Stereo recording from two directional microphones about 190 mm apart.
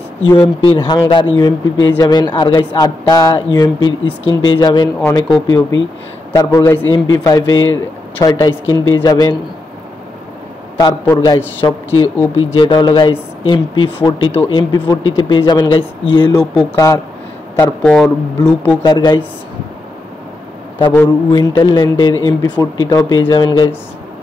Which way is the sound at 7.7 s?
20° left (ahead or behind).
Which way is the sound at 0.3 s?
25° left (ahead or behind).